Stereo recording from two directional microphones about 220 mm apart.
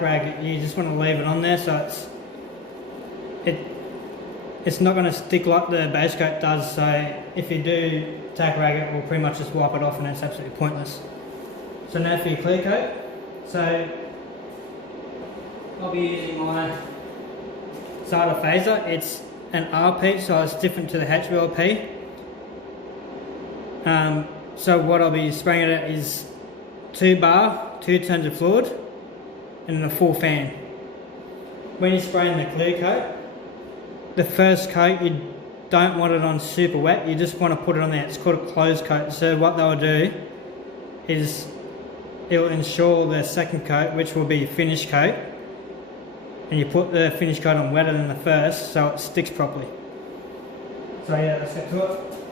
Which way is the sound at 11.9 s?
55° left (ahead or behind).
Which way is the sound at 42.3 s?
55° left (ahead or behind).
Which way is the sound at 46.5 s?
55° left (ahead or behind).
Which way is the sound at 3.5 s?
55° left (ahead or behind).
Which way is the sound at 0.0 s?
55° left (ahead or behind).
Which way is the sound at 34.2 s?
55° left (ahead or behind).